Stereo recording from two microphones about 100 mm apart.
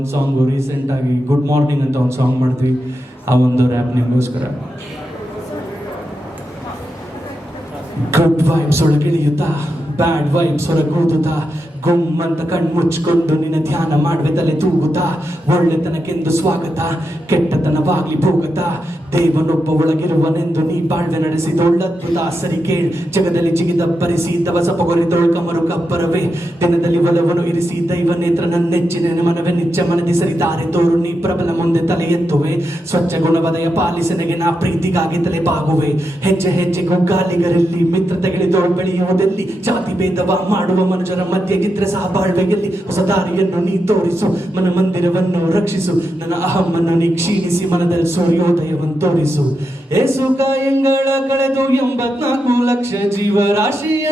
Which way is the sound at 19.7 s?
25° right (ahead or behind).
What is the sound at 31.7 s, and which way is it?
Speech, 25° right (ahead or behind).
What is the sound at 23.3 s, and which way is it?
Speech, 25° right (ahead or behind).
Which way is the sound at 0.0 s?
25° right (ahead or behind).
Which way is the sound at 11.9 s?
30° right (ahead or behind).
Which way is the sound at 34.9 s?
25° right (ahead or behind).